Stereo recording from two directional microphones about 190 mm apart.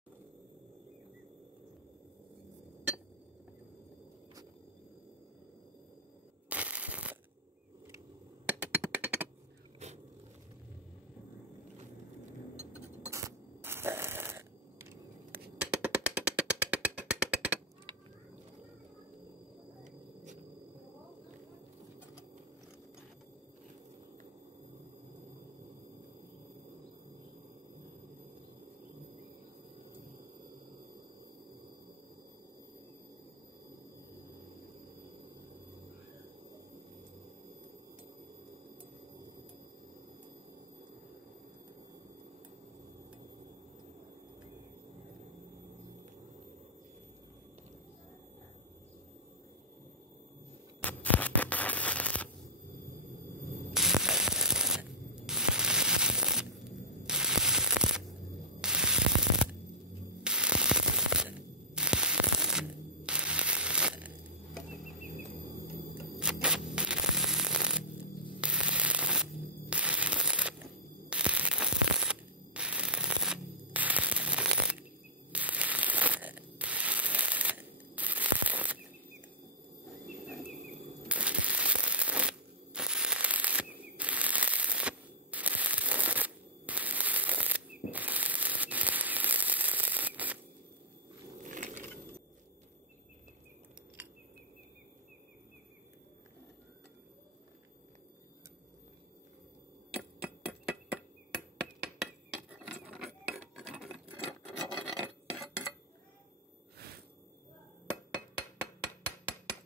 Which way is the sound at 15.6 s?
5° right (ahead or behind).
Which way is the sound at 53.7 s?
Centre (ahead or behind).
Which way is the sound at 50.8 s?
10° left (ahead or behind).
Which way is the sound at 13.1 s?
15° right (ahead or behind).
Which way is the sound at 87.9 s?
10° right (ahead or behind).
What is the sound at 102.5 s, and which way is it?
Glass, 5° right (ahead or behind).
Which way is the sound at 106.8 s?
55° right (ahead or behind).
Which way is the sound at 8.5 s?
10° right (ahead or behind).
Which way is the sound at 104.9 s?
5° right (ahead or behind).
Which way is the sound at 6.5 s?
5° right (ahead or behind).